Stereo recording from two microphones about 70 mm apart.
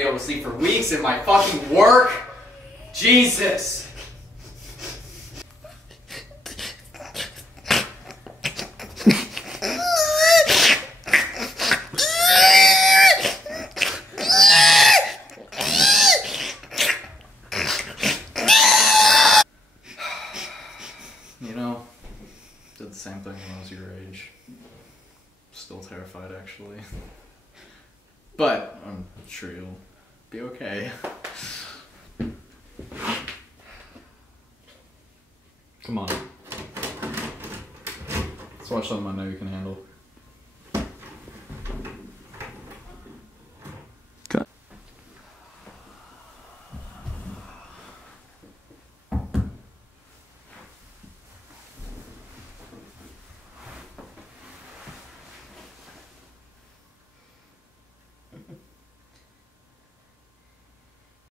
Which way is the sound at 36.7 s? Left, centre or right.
Right.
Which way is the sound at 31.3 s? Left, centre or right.
Centre.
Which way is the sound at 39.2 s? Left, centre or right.
Centre.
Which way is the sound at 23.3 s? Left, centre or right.
Centre.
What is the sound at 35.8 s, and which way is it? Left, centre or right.
Drawer open or close, centre.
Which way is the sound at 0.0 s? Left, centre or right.
Centre.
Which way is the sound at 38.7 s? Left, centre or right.
Right.